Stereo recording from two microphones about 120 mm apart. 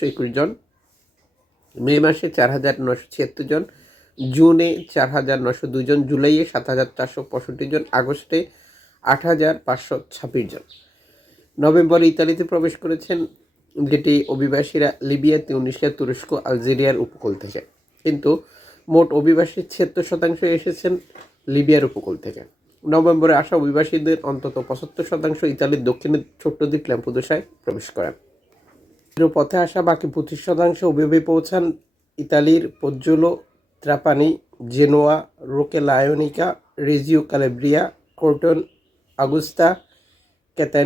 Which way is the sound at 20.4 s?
55° left (ahead or behind).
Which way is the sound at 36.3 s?
55° left (ahead or behind).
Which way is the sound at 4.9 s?
55° left (ahead or behind).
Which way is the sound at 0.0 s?
30° left (ahead or behind).